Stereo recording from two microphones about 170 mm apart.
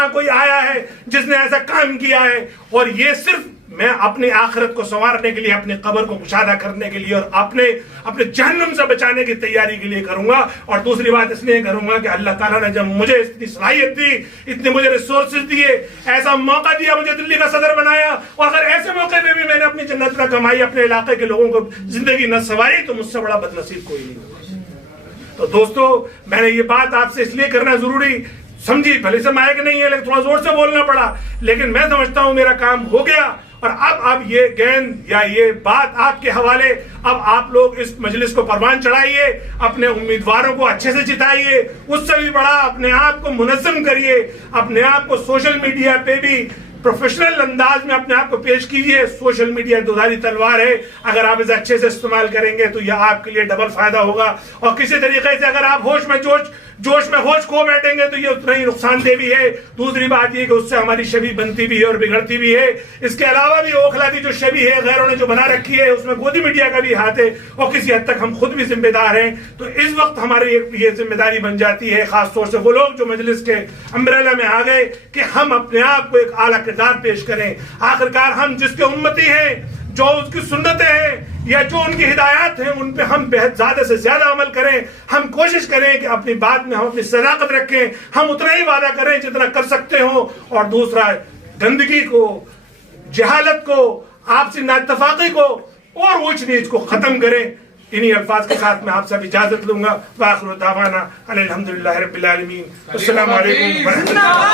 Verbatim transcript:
कोई आया है जिसने ऐसा काम किया है, और ये सिर्फ मैं अपनी आखिरत को संवारने के लिए, अपनी कब्र को कुशादा करने के लिए और अपने अपने जहन्नुम से बचाने की तैयारी के लिए करूंगा। और दूसरी बात इसलिए करूंगा कि अल्लाह ताला ने जब मुझे इतनी सलाहियत दी, इतने मुझे रिसोर्सेज दिए, ऐसा मौका दिया, मुझे दिल्ली का सदर बनाया, और अगर ऐसे मौके पे भी मैंने अपनी जन्नत ना कमाई, अपने इलाके के लोगों को जिंदगी न संवारी, तो मुझसे बड़ा बदनसीब कोई नहीं होगा। तो दोस्तों, मैंने ये बात आपसे इसलिए करना जरूरी समझी, भले से माइक नहीं है लेकिन थोड़ा जोर से बोलना पड़ा, लेकिन मैं समझता हूं मेरा काम हो गया। और अब अब ये गेंद या ये बात आपके हवाले, अब आप लोग इस मजलिस को परवान चढ़ाइए, अपने उम्मीदवारों को अच्छे से जिताइए, उससे भी बड़ा अपने आप को मुनज़्ज़म करिए, अपने आप को सोशल मीडिया पे भी प्रोफेशनल अंदाज में अपने आप को पेश कीजिए। सोशल मीडिया दुधारी तलवार है, अगर आप इसे अच्छे से इस्तेमाल करेंगे तो यह आपके लिए डबल फायदा होगा, और किसी तरीके से अगर आप होश में जोश जोश में होश खो बैठेंगे तो ये उतना ही नुकसानदेह भी है। दूसरी बात ये कि उससे हमारी छवि बनती भी है और बिगड़ती भी है। इसके अलावा भी ओखला की जो छवि है गैरों ने जो बना रखी है, उसमें गोदी मीडिया का भी हाथ है, और किसी हद तक हम खुद भी जिम्मेदार हैं। तो इस वक्त हमारी ये जिम्मेदारी बन जाती है, खासतौर से वो लोग जो मजलिस के अम्ब्रेला में आ गए, कि हम अपने आप को एक आला किरदार पेश करें। आखिरकार हम जिसके उम्मती हैं, जो उसकी सुन्नतें हैं या जो उनकी हिदायत हैं, उन पे हम बेहद ज्यादा से ज्यादा अमल करें। हम कोशिश करें कि अपनी बात में हम अपनी सदाकत रखें, हम उतना ही वादा करें जितना कर सकते हो। और दूसरा, गंदगी को, जहालत को, आपसी नाइत्तफाकी को और ऊंच नीच को खत्म करें। इन्हीं अल्फाज के साथ मैं आपसे इजाजत लूंगा। वाखिरु दावाना अनिल हम्दुलिल्लाहि रब्बिल आलमीन। अस्सलामु अलैकुम।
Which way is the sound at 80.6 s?
15° right (ahead or behind).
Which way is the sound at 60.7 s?
10° right (ahead or behind).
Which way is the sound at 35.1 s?
10° right (ahead or behind).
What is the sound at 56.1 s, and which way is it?
A man's voice, 15° right (ahead or behind).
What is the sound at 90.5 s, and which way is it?
A man's voice, 15° right (ahead or behind).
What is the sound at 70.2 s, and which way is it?
A man's voice, 15° right (ahead or behind).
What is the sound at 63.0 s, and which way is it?
A man's voice, 15° right (ahead or behind).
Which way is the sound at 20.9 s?
5° right (ahead or behind).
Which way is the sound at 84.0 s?
20° right (ahead or behind).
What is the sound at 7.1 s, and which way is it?
A man's voice, 10° right (ahead or behind).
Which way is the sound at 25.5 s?
10° right (ahead or behind).